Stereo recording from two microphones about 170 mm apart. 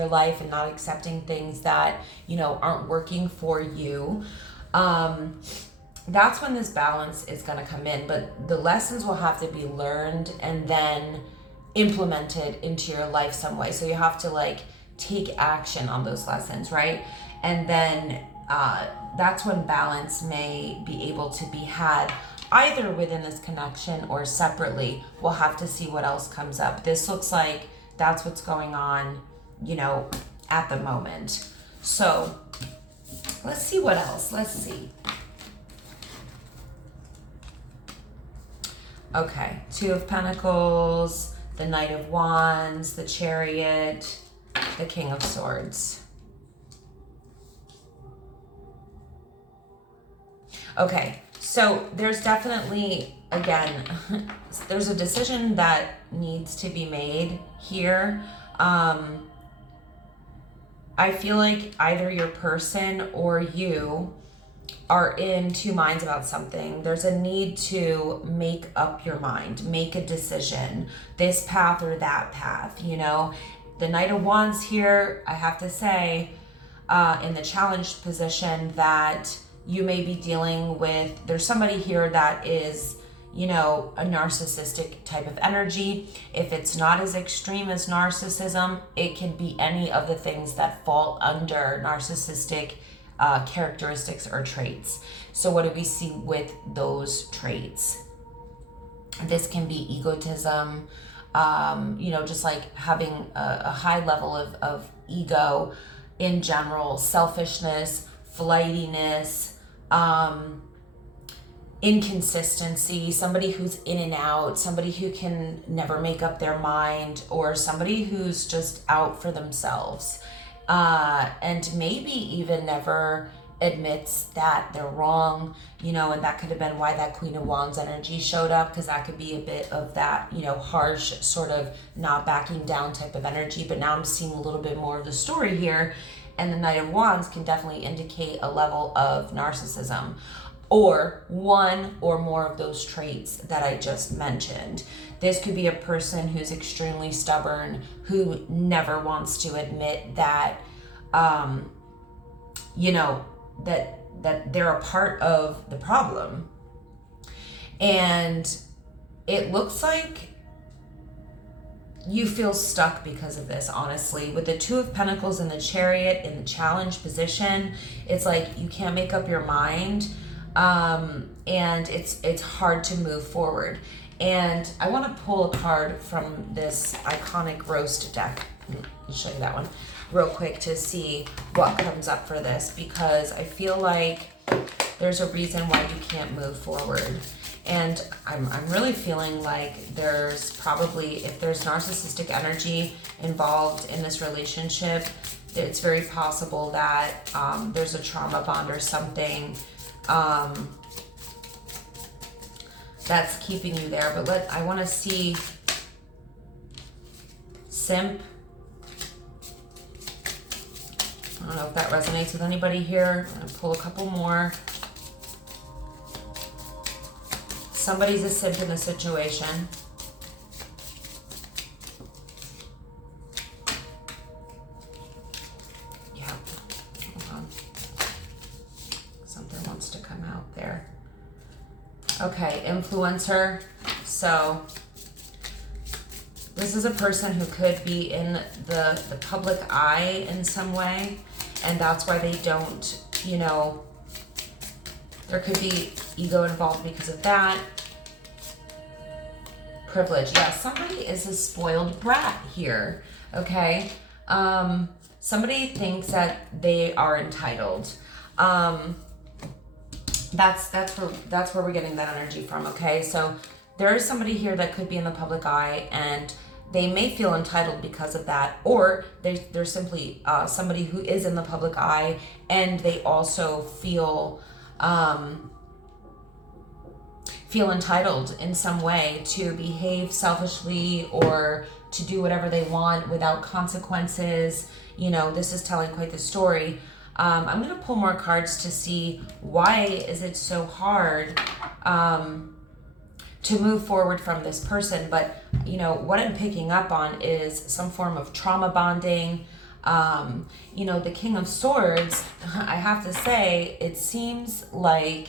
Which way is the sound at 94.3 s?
25° right (ahead or behind).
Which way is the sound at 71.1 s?
25° right (ahead or behind).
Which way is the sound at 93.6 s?
30° right (ahead or behind).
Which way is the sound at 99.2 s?
30° right (ahead or behind).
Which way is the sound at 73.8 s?
25° right (ahead or behind).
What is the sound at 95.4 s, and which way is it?
Speech, 35° right (ahead or behind).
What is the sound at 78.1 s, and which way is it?
A woman's voice, 30° right (ahead or behind).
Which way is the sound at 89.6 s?
30° right (ahead or behind).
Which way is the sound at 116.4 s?
30° right (ahead or behind).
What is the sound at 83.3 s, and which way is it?
A woman's voice, 30° right (ahead or behind).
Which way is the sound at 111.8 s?
30° right (ahead or behind).